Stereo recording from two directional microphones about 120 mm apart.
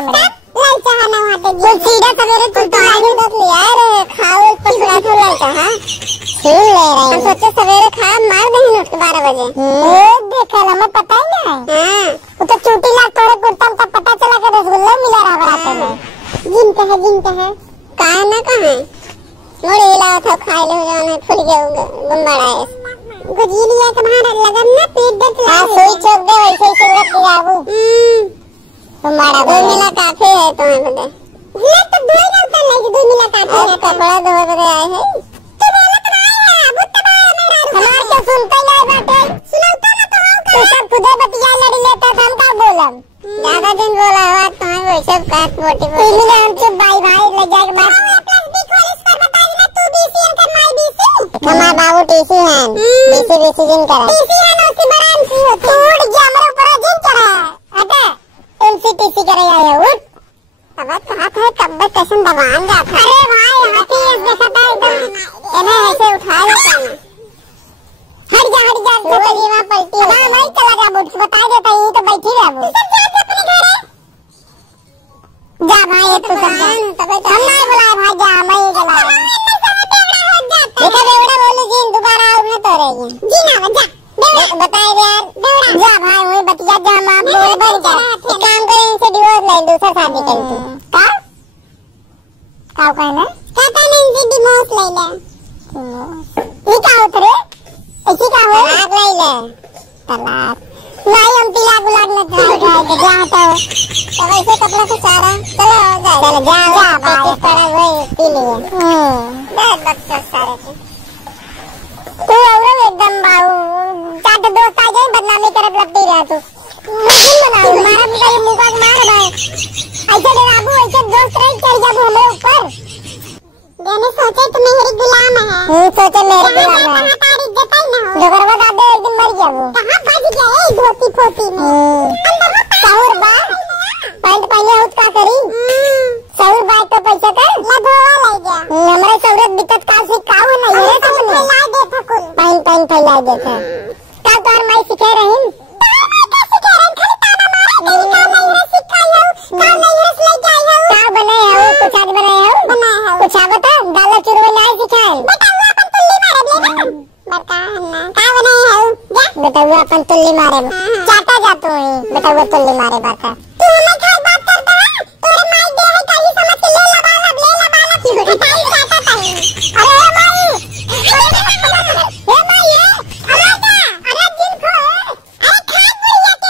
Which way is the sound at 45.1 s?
Centre (ahead or behind).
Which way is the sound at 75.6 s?
45° right (ahead or behind).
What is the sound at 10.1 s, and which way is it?
A child's voice, 45° right (ahead or behind).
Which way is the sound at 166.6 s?
10° right (ahead or behind).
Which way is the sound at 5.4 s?
40° right (ahead or behind).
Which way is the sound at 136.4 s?
40° right (ahead or behind).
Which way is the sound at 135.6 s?
25° right (ahead or behind).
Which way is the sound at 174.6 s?
25° right (ahead or behind).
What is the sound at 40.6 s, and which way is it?
A child's voice, 55° right (ahead or behind).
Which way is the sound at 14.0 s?
50° right (ahead or behind).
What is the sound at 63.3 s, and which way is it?
Music, 40° right (ahead or behind).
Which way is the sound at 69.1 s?
60° right (ahead or behind).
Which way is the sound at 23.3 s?
50° right (ahead or behind).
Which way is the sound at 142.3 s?
40° right (ahead or behind).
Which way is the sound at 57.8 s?
50° right (ahead or behind).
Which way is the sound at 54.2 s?
60° right (ahead or behind).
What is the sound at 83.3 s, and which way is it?
A child's voice, 40° right (ahead or behind).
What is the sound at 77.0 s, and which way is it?
Speech, 50° right (ahead or behind).